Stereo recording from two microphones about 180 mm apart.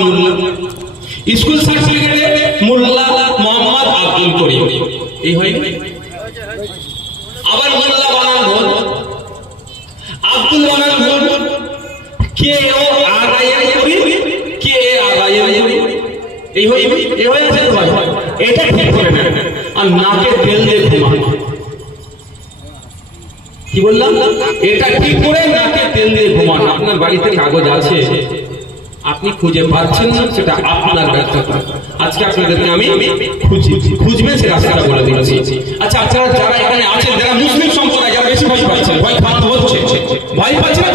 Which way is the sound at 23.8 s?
40° right (ahead or behind).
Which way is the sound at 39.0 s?
45° right (ahead or behind).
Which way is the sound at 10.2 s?
40° right (ahead or behind).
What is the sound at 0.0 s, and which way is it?
A man's voice, 40° right (ahead or behind).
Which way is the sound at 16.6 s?
40° right (ahead or behind).